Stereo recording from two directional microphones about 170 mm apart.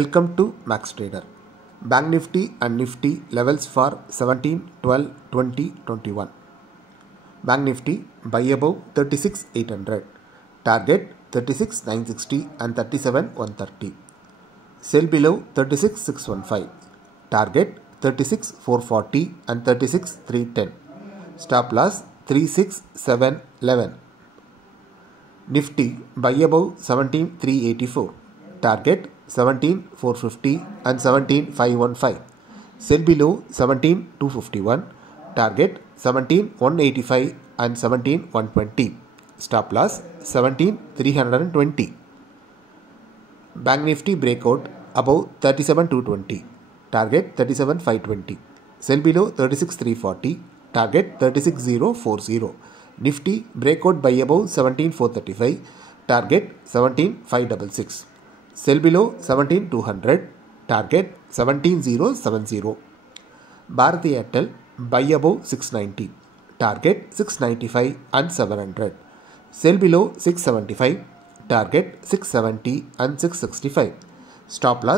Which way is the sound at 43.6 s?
30° right (ahead or behind).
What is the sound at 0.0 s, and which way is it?
Speech, 30° right (ahead or behind).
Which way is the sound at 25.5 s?
25° right (ahead or behind).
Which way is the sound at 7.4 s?
30° right (ahead or behind).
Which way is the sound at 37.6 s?
30° right (ahead or behind).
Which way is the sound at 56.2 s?
30° right (ahead or behind).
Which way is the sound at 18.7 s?
30° right (ahead or behind).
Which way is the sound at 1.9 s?
25° right (ahead or behind).